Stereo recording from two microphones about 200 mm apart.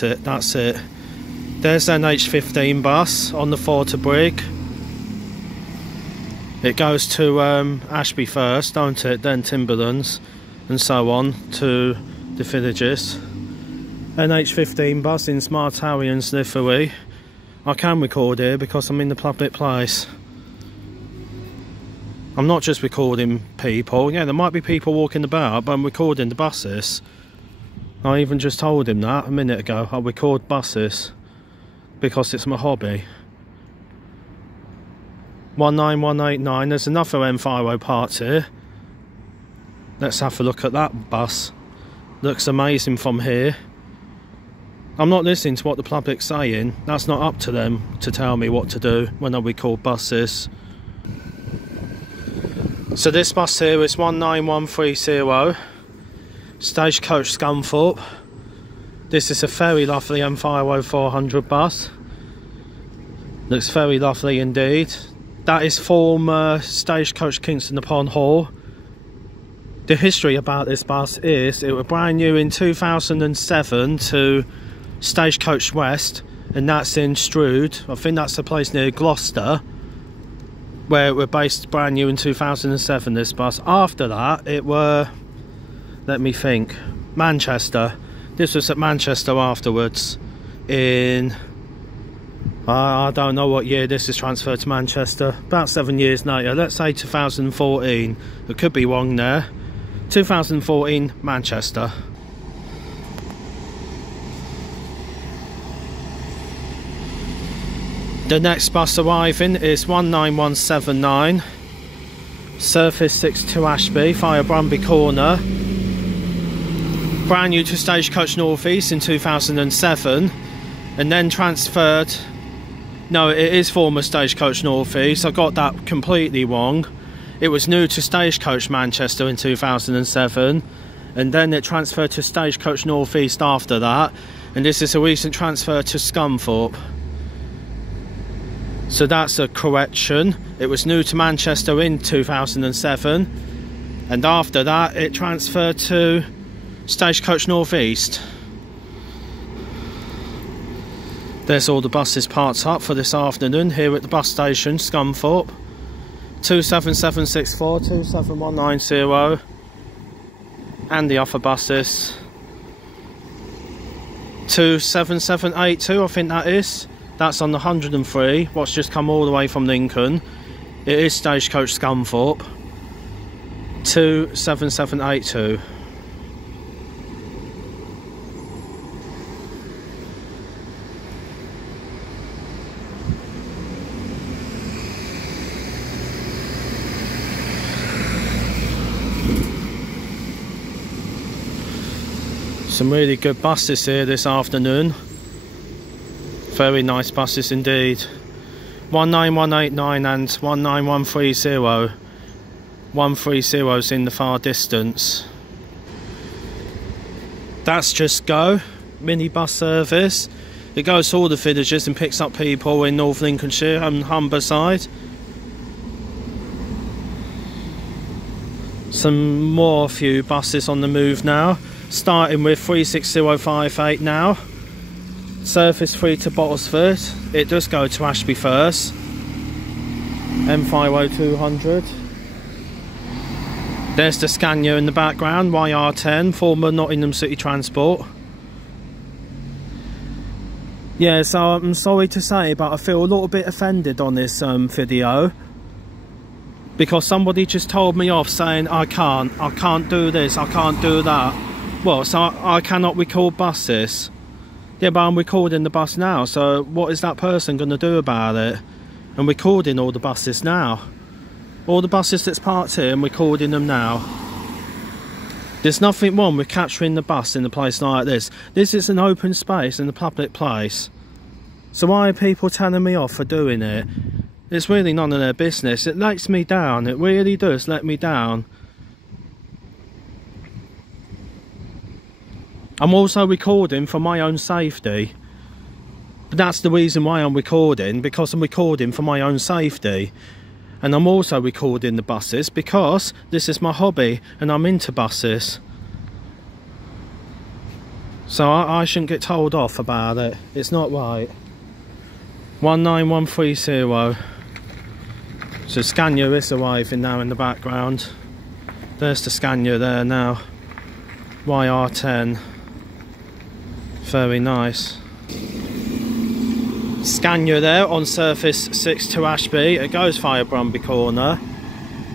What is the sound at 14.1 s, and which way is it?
Speech, 10° left (ahead or behind).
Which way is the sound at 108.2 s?
Centre (ahead or behind).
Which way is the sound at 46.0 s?
Centre (ahead or behind).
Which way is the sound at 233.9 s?
Centre (ahead or behind).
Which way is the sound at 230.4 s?
10° right (ahead or behind).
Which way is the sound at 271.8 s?
15° left (ahead or behind).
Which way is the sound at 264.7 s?
70° right (ahead or behind).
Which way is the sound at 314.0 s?
Centre (ahead or behind).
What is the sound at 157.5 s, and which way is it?
Speech, 20° left (ahead or behind).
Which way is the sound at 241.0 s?
10° right (ahead or behind).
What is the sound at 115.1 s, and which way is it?
Speech, 5° left (ahead or behind).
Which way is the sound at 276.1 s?
5° left (ahead or behind).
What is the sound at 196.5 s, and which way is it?
Speech, 5° right (ahead or behind).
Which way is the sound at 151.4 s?
Centre (ahead or behind).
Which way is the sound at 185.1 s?
55° right (ahead or behind).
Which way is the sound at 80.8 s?
Centre (ahead or behind).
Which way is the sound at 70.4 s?
10° left (ahead or behind).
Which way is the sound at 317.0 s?
Centre (ahead or behind).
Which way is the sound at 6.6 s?
Centre (ahead or behind).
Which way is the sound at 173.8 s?
Centre (ahead or behind).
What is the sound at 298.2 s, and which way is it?
Speech, centre (ahead or behind).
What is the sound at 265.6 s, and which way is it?
Speech, centre (ahead or behind).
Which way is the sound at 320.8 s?
10° left (ahead or behind).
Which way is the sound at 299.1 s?
Centre (ahead or behind).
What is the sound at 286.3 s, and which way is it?
Speech, 5° right (ahead or behind).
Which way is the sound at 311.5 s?
Centre (ahead or behind).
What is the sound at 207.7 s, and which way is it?
Speech, centre (ahead or behind).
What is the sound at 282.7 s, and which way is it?
Speech, centre (ahead or behind).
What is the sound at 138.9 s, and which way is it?
Speech, 5° left (ahead or behind).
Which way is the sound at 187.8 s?
55° right (ahead or behind).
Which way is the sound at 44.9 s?
Centre (ahead or behind).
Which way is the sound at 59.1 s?
Centre (ahead or behind).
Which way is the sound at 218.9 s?
5° left (ahead or behind).